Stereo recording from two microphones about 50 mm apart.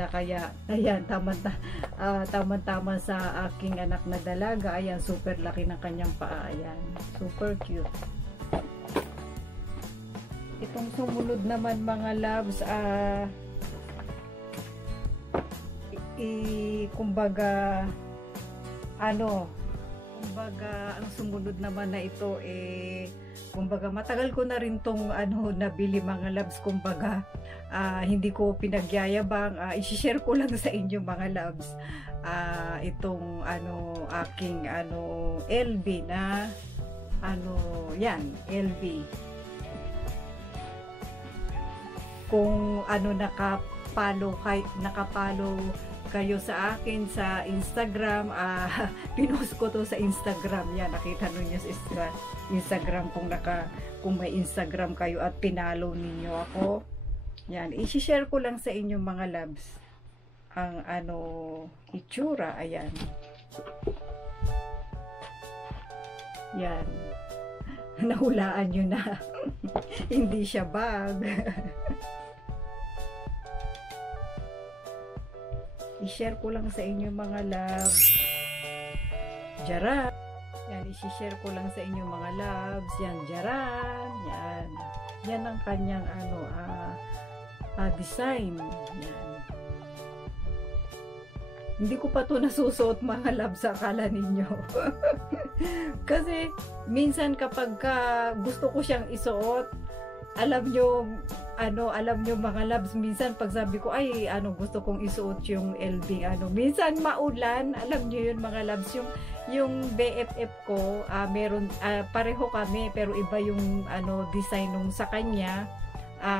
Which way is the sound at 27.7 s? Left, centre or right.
Centre.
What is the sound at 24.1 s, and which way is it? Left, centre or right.
A woman's voice, centre.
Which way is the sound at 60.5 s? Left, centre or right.
Centre.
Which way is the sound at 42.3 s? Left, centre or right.
Centre.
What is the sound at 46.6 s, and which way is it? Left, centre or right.
A woman's voice, centre.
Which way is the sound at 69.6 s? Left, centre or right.
Centre.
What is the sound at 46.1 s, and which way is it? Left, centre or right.
A woman's voice, centre.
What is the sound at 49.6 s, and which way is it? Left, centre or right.
Speech, centre.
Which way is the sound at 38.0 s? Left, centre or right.
Centre.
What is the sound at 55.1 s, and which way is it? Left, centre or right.
Speech, centre.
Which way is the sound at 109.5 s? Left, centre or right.
Centre.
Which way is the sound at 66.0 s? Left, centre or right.
Centre.